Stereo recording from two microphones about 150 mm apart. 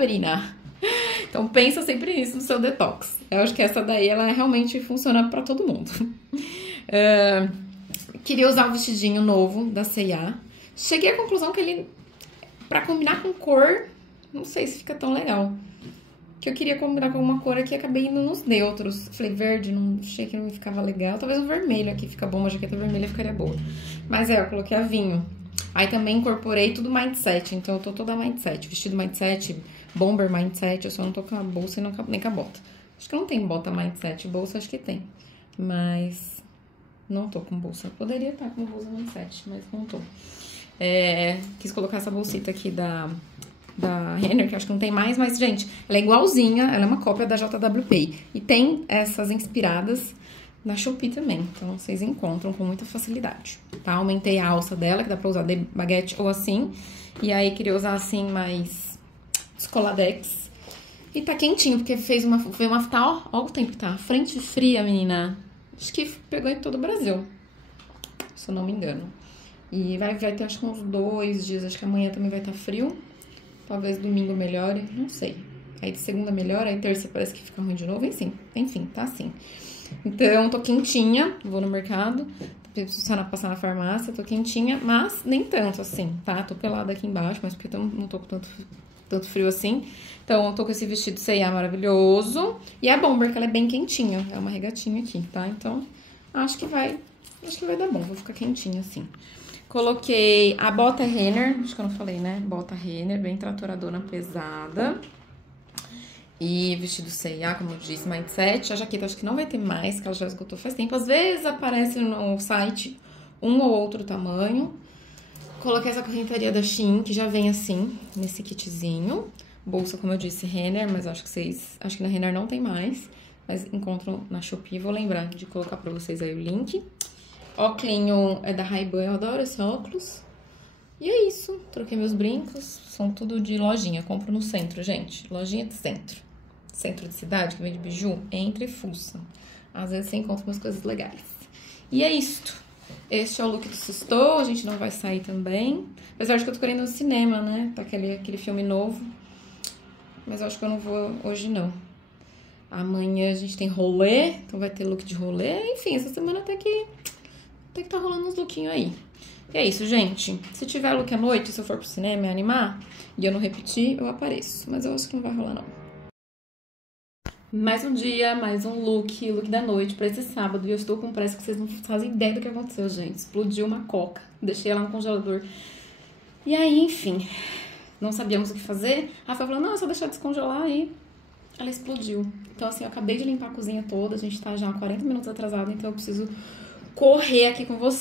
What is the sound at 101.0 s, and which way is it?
A woman's voice, 20° left (ahead or behind).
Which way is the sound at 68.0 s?
55° left (ahead or behind).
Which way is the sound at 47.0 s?
80° left.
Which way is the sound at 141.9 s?
45° left (ahead or behind).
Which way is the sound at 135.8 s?
50° left (ahead or behind).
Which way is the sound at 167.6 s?
45° left (ahead or behind).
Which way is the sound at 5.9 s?
45° left (ahead or behind).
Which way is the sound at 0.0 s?
55° left (ahead or behind).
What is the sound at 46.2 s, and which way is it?
A woman's voice, 80° left.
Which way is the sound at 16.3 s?
65° left (ahead or behind).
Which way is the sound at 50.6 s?
50° left (ahead or behind).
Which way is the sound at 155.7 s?
65° left (ahead or behind).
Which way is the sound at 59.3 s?
60° left (ahead or behind).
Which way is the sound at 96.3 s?
60° left (ahead or behind).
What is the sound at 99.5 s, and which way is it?
Speech, 40° left (ahead or behind).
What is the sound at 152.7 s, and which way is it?
A woman's voice, 55° left (ahead or behind).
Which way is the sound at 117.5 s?
55° left (ahead or behind).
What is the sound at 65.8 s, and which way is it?
Speech, 50° left (ahead or behind).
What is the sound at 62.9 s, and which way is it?
Speech, 40° left (ahead or behind).